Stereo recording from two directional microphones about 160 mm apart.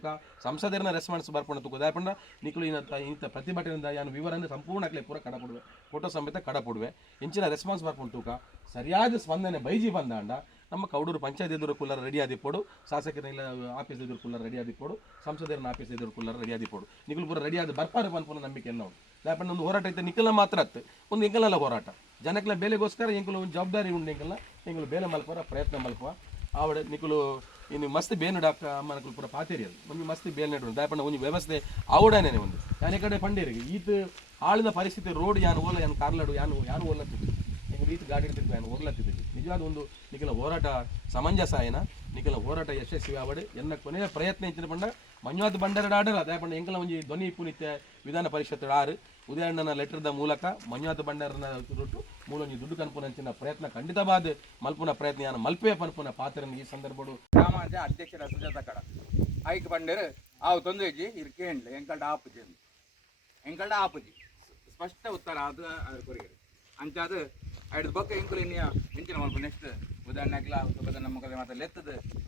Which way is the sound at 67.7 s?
15° right (ahead or behind).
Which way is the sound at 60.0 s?
Centre (ahead or behind).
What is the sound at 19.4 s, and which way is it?
Speech, 20° left (ahead or behind).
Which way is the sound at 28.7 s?
20° left (ahead or behind).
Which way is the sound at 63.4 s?
5° right (ahead or behind).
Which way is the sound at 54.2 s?
30° left (ahead or behind).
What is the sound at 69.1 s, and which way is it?
Speech, 15° left (ahead or behind).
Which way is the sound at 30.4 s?
20° left (ahead or behind).